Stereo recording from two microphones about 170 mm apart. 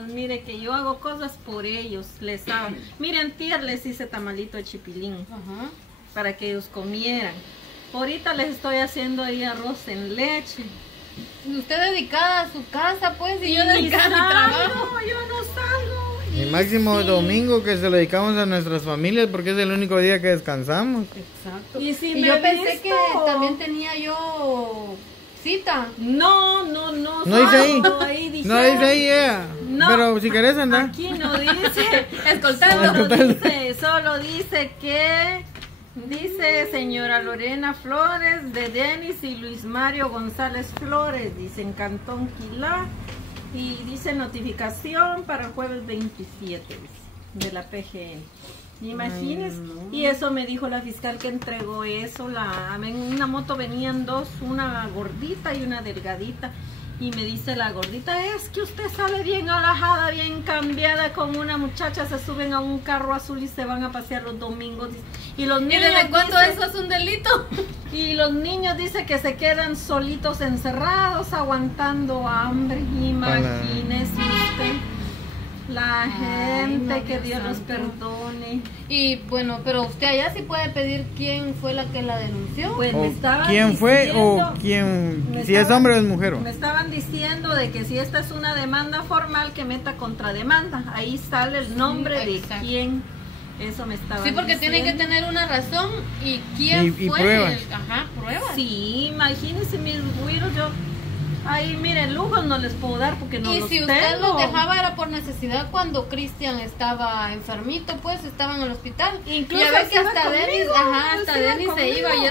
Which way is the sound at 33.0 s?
10° right (ahead or behind).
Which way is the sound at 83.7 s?
10° left (ahead or behind).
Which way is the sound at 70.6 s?
20° right (ahead or behind).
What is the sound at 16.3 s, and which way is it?
Speech, 20° right (ahead or behind).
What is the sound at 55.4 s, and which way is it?
Speech, 15° right (ahead or behind).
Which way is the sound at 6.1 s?
20° right (ahead or behind).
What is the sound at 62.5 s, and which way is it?
Speech, 20° right (ahead or behind).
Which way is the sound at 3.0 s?
25° right (ahead or behind).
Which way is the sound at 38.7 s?
25° right (ahead or behind).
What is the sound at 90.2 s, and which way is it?
A woman's voice, 25° right (ahead or behind).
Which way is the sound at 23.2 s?
15° left (ahead or behind).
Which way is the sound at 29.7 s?
20° right (ahead or behind).